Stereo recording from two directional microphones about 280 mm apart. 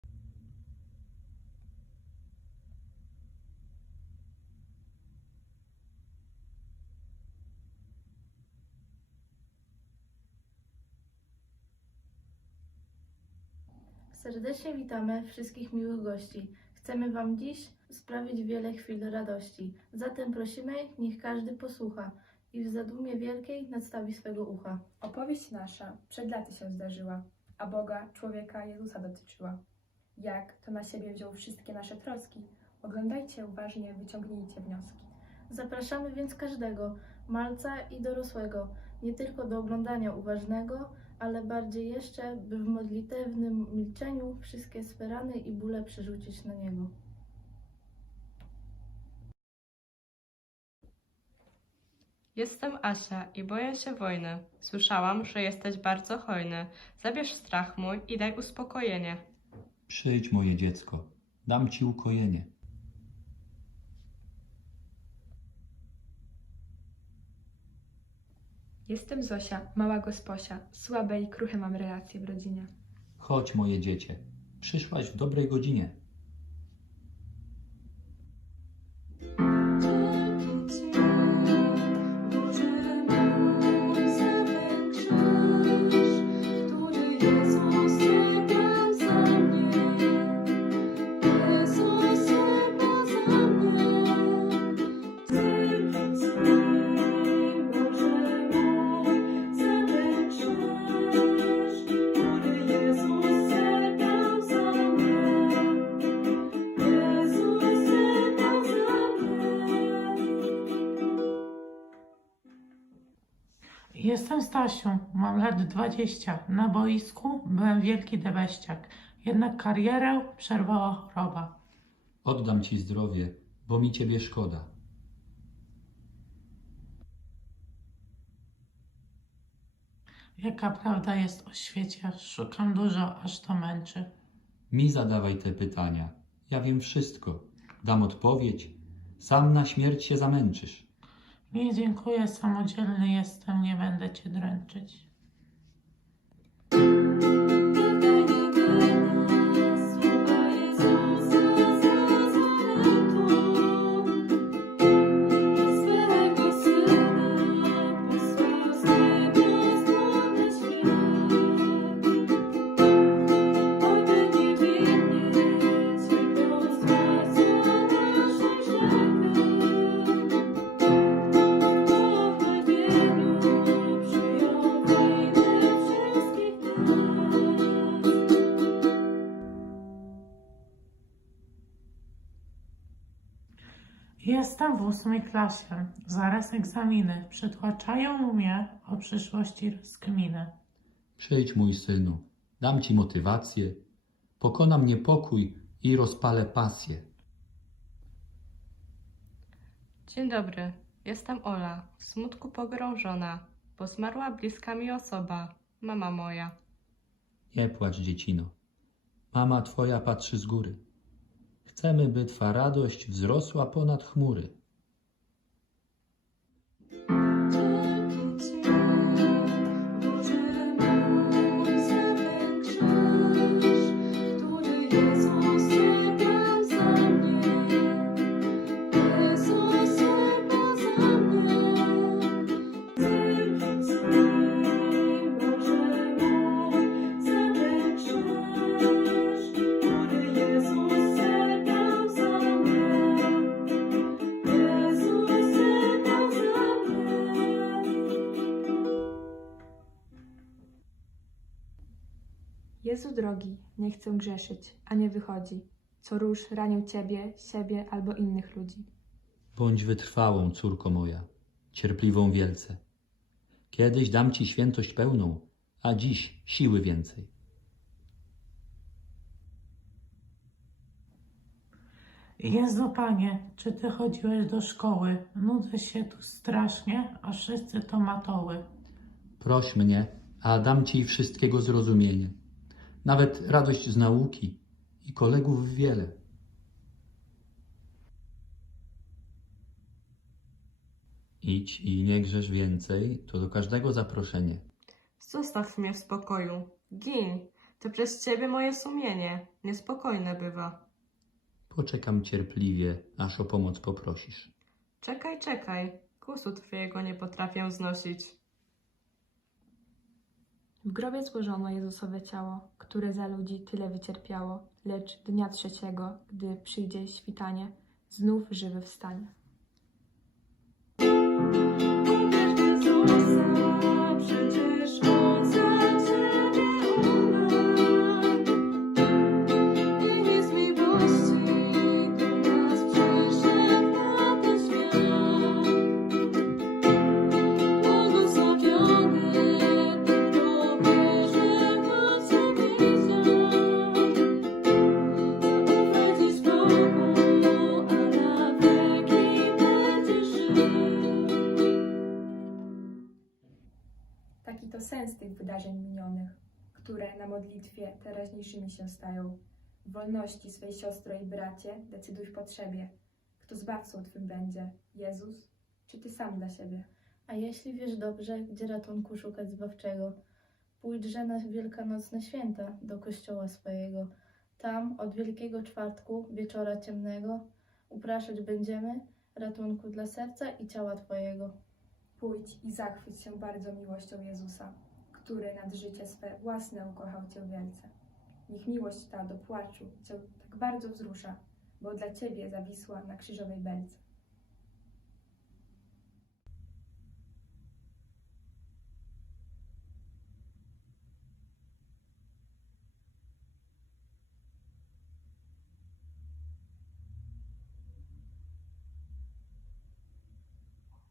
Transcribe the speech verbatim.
Serdecznie witamy wszystkich miłych gości. Chcemy Wam dziś sprawić wiele chwil radości. Zatem prosimy, niech każdy posłucha i w zadumie wielkiej nadstawi swego ucha. Opowieść nasza przed laty się zdarzyła, a Boga, człowieka, Jezusa dotyczyła. Jak to na siebie wziął wszystkie nasze troski? Oglądajcie uważnie, wyciągnijcie wnioski. Zapraszamy więc każdego, malca i dorosłego, nie tylko do oglądania uważnego, ale bardziej jeszcze, by w modlitewnym milczeniu wszystkie swe rany i bóle przerzucić na Niego. Jestem Asia i boję się wojny. Słyszałam, że jesteś bardzo hojny. Zabierz strach mój i daj uspokojenie. Przyjdź, moje dziecko, dam ci ukojenie. Jestem Zosia, mała gosposia, słabe i kruche mam relacje w rodzinie. Chodź, moje dziecię, przyszłaś w dobrej godzinie. Jestem Stasią, mam lat dwadzieścia. Na boisku byłem wielki debeściak, jednak karierę przerwała choroba. Oddam ci zdrowie, bo mi ciebie szkoda. Jaka prawda jest o świecie? Szukam dużo, aż to męczy. Mi zadawaj te pytania. Ja wiem wszystko. Dam odpowiedź. Sam na śmierć się zamęczysz. Nie dziękuję, samodzielny jestem, nie będę cię dręczyć. Jestem w ósmej klasie. Zaraz egzaminy. Przytłaczają mnie o przyszłości rozkminy. Przyjdź, mój synu. Dam ci motywację. Pokonam niepokój i rozpalę pasję. Dzień dobry. Jestem Ola. W smutku pogrążona, bo zmarła bliska mi osoba. Mama moja. Nie płacz, dziecino. Mama twoja patrzy z góry. Chcemy, by twa radość wzrosła ponad chmury. Jezu drogi, nie chcę grzeszyć, a nie wychodzi, co róż ranił Ciebie, siebie albo innych ludzi. Bądź wytrwałą, córko moja, cierpliwą wielce. Kiedyś dam Ci świętość pełną, a dziś siły więcej. Jezu Panie, czy Ty chodziłeś do szkoły? Nudzę się tu strasznie, a wszyscy to matoły. Proś mnie, a dam Ci wszystkiego zrozumienie. Nawet radość z nauki i kolegów wiele. Idź i nie grzesz więcej, to do każdego zaproszenie. Zostaw mnie w spokoju, gin, to przez Ciebie moje sumienie niespokojne bywa. Poczekam cierpliwie, aż o pomoc poprosisz. Czekaj, czekaj, kusu Twojego nie potrafię znosić. W grobie złożono Jezusowe ciało, które za ludzi tyle wycierpiało, lecz dnia trzeciego, gdy przyjdzie świtanie, znów żywy wstanie. Taki to sens tych wydarzeń minionych, które na modlitwie teraźniejszymi się stają. W wolności swej siostro i bracie decyduj w potrzebie. Kto zbawcą Twym będzie? Jezus, czy Ty sam dla siebie? A jeśli wiesz dobrze, gdzie ratunku szukać zbawczego, pójdźże na wielkanocne święta do kościoła swojego. Tam od Wielkiego Czwartku, wieczora ciemnego, upraszać będziemy ratunku dla serca i ciała Twojego. Pójdź i zachwyć się bardzo miłością Jezusa, który nad życie swe własne ukochał Cię wielce. Niech miłość ta do płaczu Cię tak bardzo wzrusza, bo dla Ciebie zawisła na krzyżowej belce.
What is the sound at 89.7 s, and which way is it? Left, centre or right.
Music, centre.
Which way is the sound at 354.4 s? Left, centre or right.
Centre.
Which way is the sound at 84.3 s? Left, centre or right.
Centre.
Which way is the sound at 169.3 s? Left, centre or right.
Centre.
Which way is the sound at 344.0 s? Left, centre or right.
Centre.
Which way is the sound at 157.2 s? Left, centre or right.
Right.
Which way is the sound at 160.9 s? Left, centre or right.
Right.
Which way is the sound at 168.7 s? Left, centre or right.
Right.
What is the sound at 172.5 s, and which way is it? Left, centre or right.
Music, right.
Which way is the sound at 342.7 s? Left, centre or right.
Centre.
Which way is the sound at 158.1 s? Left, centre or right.
Centre.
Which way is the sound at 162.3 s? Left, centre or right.
Centre.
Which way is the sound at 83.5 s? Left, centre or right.
Centre.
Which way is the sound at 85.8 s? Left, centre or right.
Centre.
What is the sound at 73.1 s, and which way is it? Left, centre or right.
Speech, left.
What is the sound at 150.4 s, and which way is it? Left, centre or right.
Music, right.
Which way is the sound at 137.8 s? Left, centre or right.
Left.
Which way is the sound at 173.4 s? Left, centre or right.
Centre.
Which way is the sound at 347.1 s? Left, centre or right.
Centre.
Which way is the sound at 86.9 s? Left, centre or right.
Centre.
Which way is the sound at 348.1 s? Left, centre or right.
Centre.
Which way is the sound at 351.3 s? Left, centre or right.
Centre.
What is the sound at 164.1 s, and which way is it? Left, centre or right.
Music, right.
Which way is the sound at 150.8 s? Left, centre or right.
Centre.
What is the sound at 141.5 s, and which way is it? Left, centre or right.
Speech, centre.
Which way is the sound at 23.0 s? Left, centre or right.
Centre.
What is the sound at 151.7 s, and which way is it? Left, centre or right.
Music, centre.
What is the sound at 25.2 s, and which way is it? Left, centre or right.
A woman's voice, centre.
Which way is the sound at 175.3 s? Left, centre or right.
Centre.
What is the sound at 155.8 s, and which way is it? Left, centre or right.
Music, right.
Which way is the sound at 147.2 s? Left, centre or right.
Centre.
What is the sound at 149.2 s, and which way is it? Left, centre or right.
Music, centre.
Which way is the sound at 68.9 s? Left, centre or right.
Centre.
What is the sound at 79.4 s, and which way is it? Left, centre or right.
Music, centre.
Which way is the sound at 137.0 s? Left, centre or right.
Left.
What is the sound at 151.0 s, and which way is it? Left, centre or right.
Music, right.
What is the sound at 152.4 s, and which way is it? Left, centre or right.
Music, right.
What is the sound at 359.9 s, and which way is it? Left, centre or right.
A woman's voice, centre.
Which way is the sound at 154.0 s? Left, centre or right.
Centre.